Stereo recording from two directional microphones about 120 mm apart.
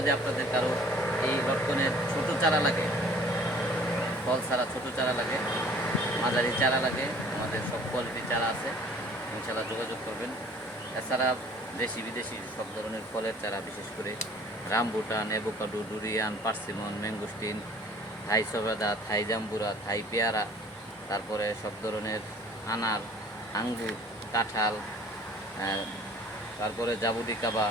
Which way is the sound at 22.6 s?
30° left (ahead or behind).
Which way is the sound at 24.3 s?
30° left (ahead or behind).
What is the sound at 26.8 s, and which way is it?
Speech, 30° left (ahead or behind).